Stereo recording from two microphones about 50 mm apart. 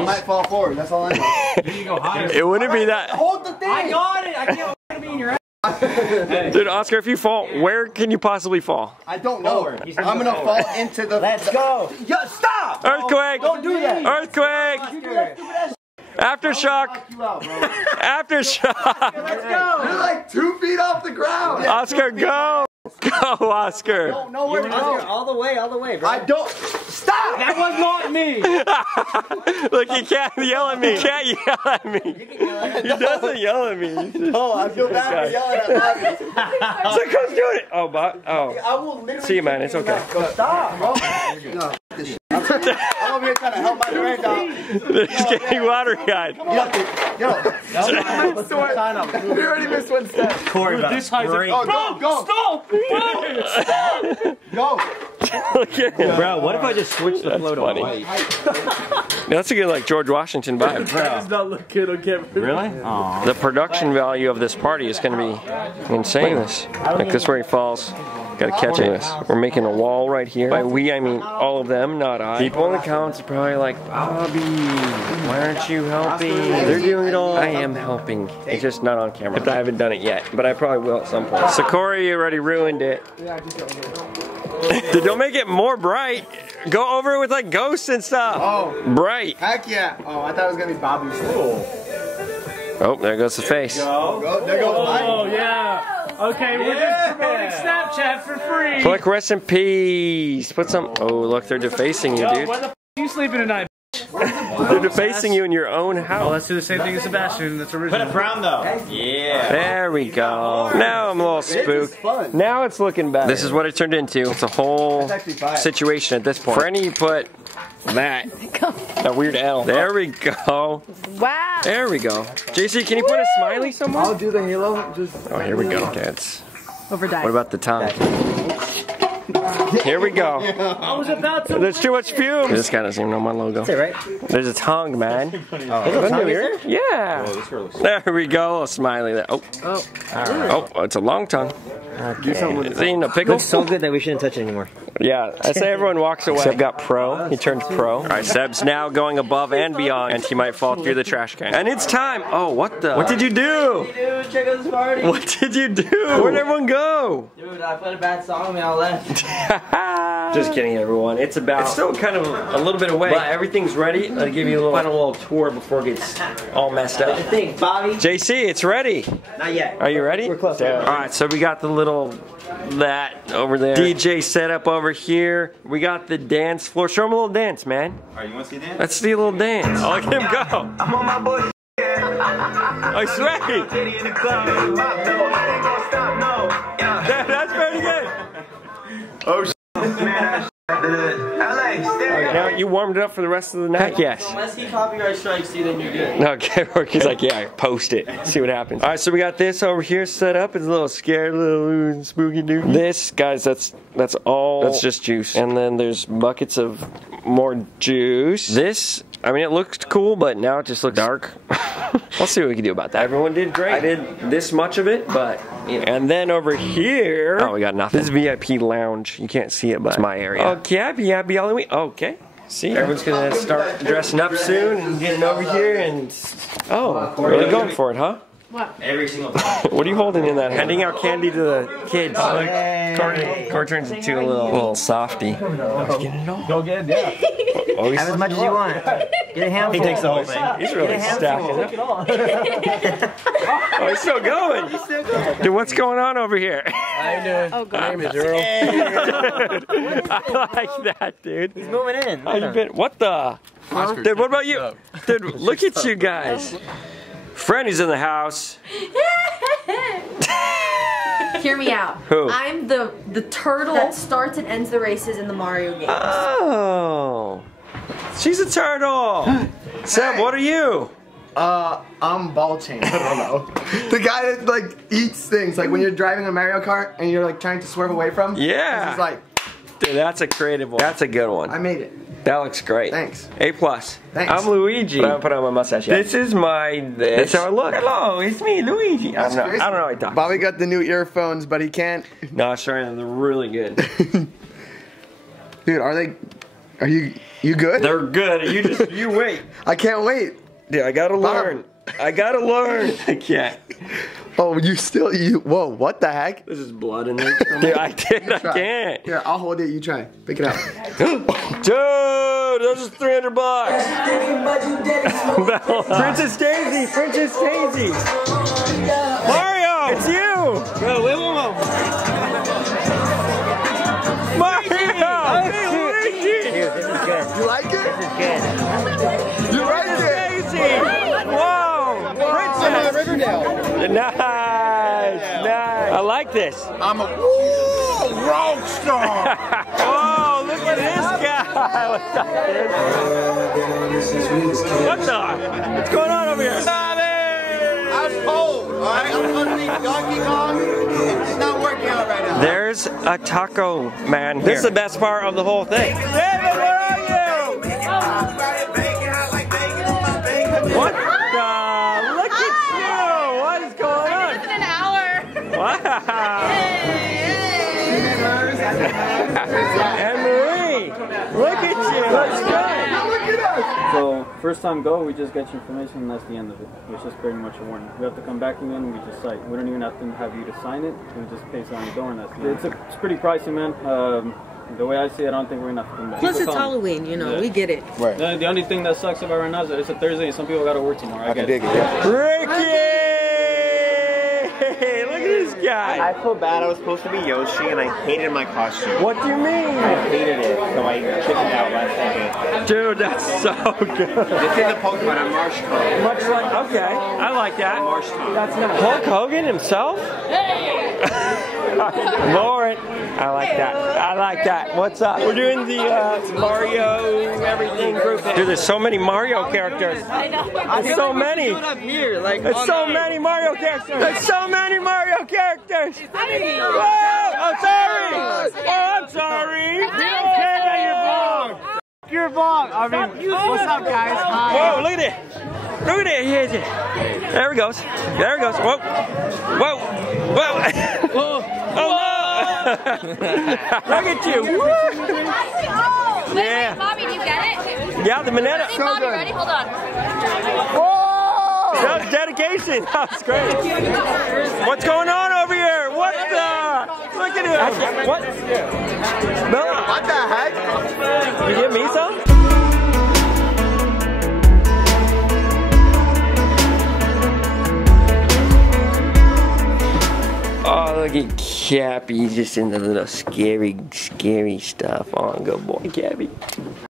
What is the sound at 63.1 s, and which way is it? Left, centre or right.
Speech, right.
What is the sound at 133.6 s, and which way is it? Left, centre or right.
Speech, right.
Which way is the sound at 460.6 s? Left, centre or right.
Left.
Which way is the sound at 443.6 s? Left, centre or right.
Right.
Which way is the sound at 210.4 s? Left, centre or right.
Right.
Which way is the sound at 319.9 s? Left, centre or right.
Right.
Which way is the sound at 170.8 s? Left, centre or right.
Centre.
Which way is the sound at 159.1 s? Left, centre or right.
Right.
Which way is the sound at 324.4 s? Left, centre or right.
Centre.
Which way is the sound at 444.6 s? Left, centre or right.
Right.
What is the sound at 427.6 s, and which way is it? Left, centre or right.
Speech, right.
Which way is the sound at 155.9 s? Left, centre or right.
Right.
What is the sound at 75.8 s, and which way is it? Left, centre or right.
Speech, centre.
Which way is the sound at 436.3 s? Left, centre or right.
Right.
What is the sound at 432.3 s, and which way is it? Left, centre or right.
Speech, centre.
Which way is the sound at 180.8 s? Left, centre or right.
Right.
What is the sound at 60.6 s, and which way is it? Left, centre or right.
Speech, right.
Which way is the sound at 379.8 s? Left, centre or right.
Centre.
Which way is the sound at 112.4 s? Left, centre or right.
Centre.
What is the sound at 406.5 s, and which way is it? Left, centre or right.
Speech, right.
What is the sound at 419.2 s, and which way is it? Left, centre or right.
Speech, right.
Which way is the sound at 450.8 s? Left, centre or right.
Right.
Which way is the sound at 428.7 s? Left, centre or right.
Right.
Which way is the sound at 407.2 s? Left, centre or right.
Right.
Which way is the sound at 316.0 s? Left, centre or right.
Right.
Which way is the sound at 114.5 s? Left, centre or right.
Right.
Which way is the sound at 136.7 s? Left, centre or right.
Right.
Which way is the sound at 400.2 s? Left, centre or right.
Centre.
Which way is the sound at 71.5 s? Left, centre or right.
Right.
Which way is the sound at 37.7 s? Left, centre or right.
Centre.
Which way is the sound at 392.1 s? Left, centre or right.
Right.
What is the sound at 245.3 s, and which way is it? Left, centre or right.
Speech, centre.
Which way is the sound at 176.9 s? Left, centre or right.
Right.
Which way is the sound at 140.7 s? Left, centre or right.
Centre.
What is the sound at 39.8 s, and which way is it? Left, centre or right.
Speech, left.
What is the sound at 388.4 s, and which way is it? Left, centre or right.
Speech, right.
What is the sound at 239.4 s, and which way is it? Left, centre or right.
Speech, left.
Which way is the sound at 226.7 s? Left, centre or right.
Left.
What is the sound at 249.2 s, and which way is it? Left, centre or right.
Speech, left.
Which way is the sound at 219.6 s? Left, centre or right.
Right.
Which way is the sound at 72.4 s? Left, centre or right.
Centre.